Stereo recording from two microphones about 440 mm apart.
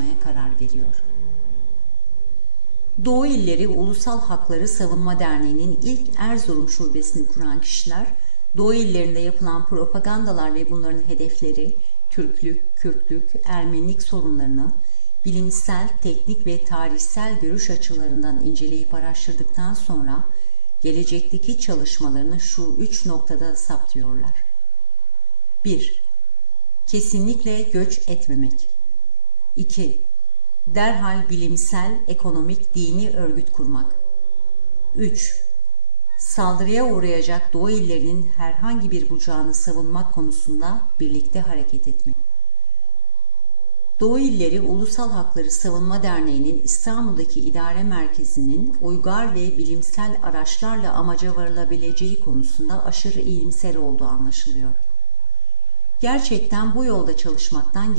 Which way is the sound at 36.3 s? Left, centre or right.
Right.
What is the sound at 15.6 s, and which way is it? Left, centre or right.
A woman's voice, right.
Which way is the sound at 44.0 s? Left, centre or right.
Right.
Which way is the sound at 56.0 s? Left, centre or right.
Right.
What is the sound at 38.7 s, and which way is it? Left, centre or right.
A woman's voice, right.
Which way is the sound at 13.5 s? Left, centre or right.
Right.